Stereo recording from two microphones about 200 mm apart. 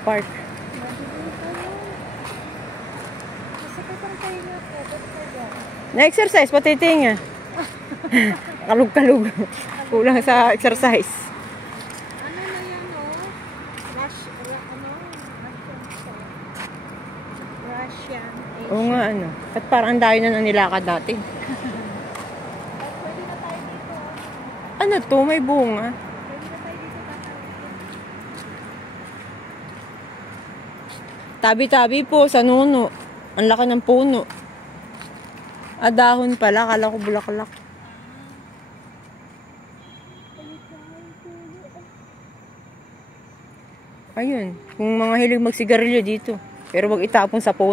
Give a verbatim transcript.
Park. Na-exercise, pati tinga. Kalug-kalug. Kulang sa exercise. Ano na yan, o? Rush, ano? Russian. Oo nga, ano. At parang ang dahil na nanilakad natin. Pwede na tayo dito. Ano to? May bunga. Pwede na tayo dito. Tabi-tabi po sa nuno. Ang laki ng puno. Ah, dahon pala. Kala ko bulaklak. Ayun. Kung mga hilig magsigarilyo dito. Pero wag itapon sa puno.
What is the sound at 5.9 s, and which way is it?
A woman's voice, 10° left (ahead or behind).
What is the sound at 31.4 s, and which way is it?
Speech, 25° left (ahead or behind).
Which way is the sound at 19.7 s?
5° right (ahead or behind).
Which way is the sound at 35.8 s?
25° left (ahead or behind).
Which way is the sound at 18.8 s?
10° left (ahead or behind).